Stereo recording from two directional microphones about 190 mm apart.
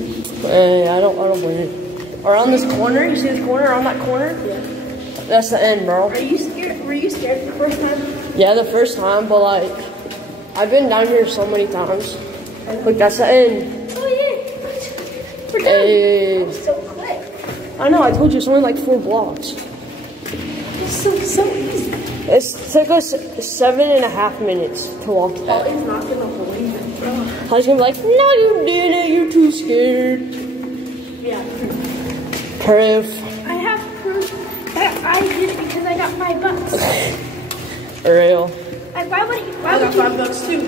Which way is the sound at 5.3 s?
20° right (ahead or behind).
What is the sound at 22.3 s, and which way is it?
A woman's voice, 15° right (ahead or behind).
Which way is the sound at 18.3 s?
25° right (ahead or behind).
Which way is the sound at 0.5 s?
20° right (ahead or behind).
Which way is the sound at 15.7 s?
20° right (ahead or behind).